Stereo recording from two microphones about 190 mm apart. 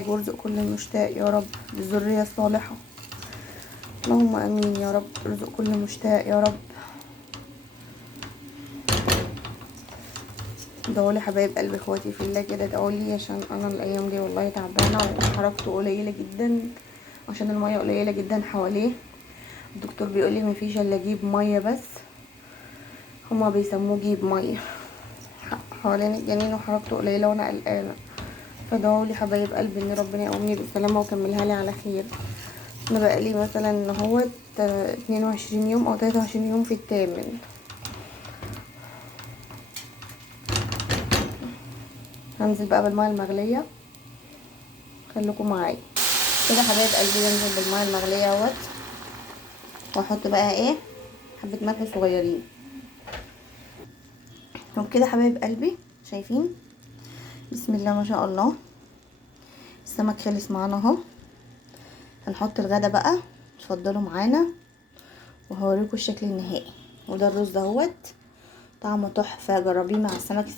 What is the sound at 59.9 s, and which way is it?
A woman's voice, 15° left (ahead or behind).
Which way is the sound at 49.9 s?
20° left (ahead or behind).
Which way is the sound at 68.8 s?
15° left (ahead or behind).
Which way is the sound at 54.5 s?
15° left (ahead or behind).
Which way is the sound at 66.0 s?
10° left (ahead or behind).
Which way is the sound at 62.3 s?
10° left (ahead or behind).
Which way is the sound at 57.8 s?
10° left (ahead or behind).